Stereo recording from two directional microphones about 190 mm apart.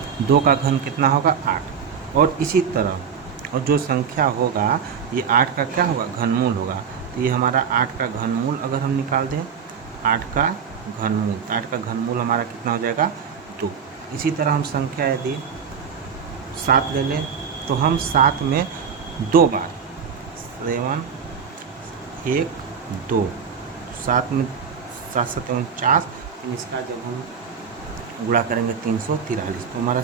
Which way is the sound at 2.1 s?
50° right (ahead or behind).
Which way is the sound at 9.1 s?
45° right (ahead or behind).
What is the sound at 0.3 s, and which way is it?
Speech, 50° right (ahead or behind).